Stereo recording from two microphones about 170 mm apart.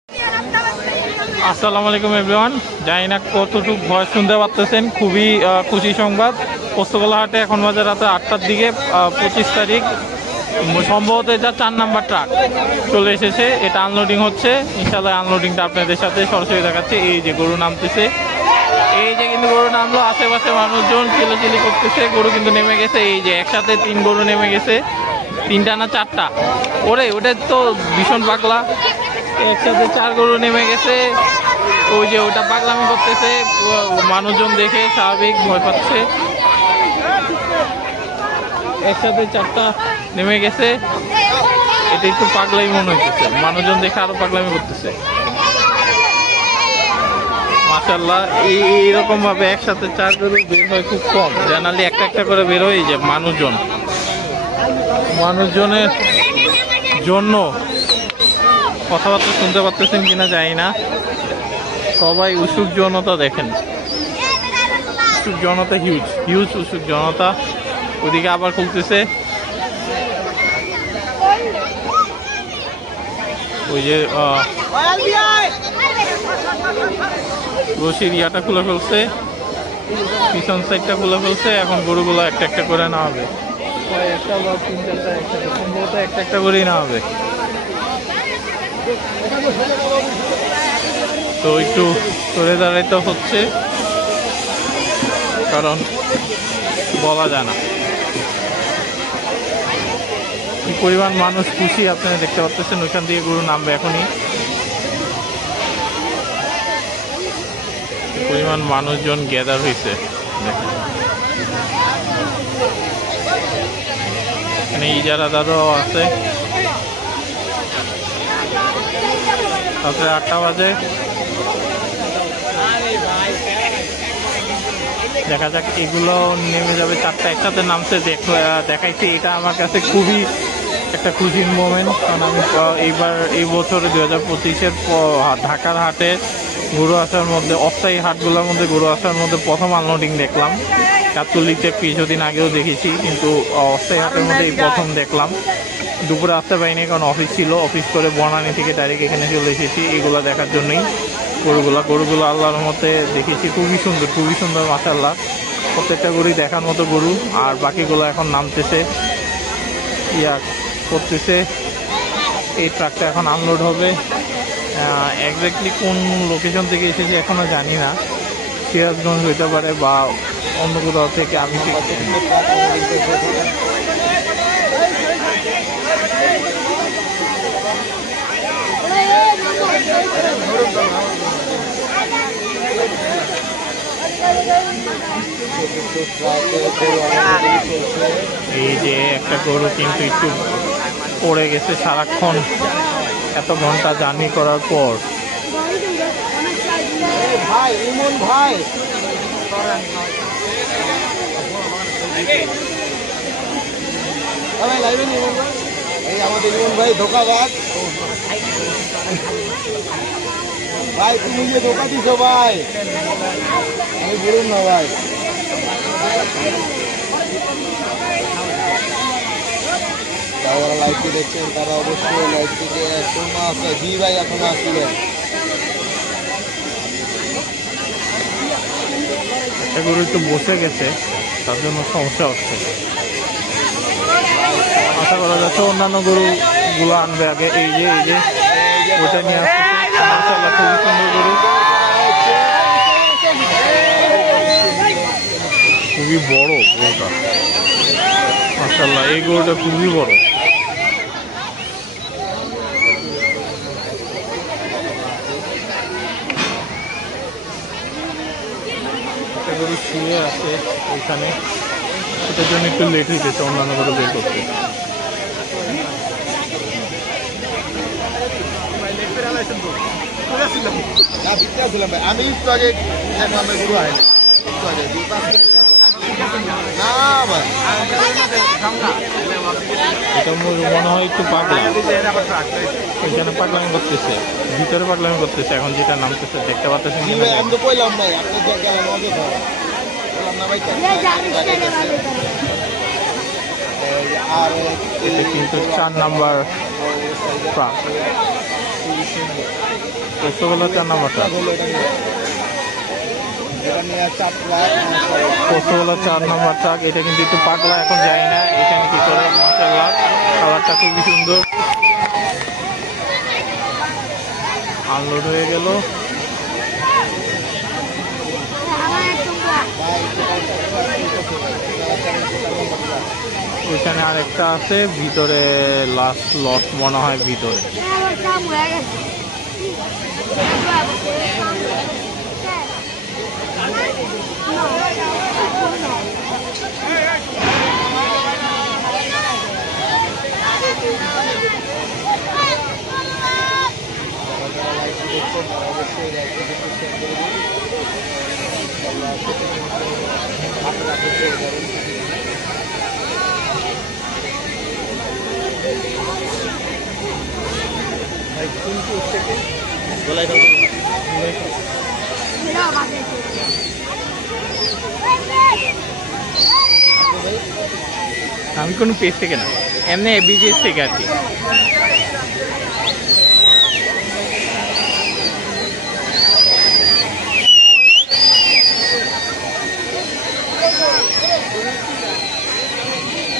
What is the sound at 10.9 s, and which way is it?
Speech, 10° left (ahead or behind).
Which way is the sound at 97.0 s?
15° left (ahead or behind).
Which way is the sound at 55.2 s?
20° right (ahead or behind).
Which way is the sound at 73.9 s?
10° left (ahead or behind).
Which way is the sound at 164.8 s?
20° left (ahead or behind).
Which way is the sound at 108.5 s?
5° left (ahead or behind).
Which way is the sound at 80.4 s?
10° left (ahead or behind).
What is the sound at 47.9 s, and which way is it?
A man's voice, 5° left (ahead or behind).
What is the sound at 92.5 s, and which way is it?
Speech, 5° left (ahead or behind).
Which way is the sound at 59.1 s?
5° right (ahead or behind).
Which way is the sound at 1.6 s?
5° left (ahead or behind).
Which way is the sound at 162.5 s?
15° left (ahead or behind).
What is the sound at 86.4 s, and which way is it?
Speech, 10° left (ahead or behind).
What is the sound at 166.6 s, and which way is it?
Speech, 20° left (ahead or behind).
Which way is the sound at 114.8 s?
5° left (ahead or behind).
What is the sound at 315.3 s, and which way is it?
Speech, 20° left (ahead or behind).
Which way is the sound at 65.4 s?
15° left (ahead or behind).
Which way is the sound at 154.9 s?
20° left (ahead or behind).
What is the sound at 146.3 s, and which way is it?
Speech, 15° left (ahead or behind).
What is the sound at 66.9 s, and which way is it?
Speech, 5° left (ahead or behind).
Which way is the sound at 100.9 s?
15° left (ahead or behind).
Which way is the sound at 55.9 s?
65° right (ahead or behind).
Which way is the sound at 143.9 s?
20° left (ahead or behind).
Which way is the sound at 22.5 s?
Centre (ahead or behind).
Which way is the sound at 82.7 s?
10° right (ahead or behind).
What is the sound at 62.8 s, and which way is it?
Speech, 10° right (ahead or behind).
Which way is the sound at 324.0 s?
20° left (ahead or behind).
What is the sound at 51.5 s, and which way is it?
Speech, centre (ahead or behind).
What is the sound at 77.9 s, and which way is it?
Speech, 10° left (ahead or behind).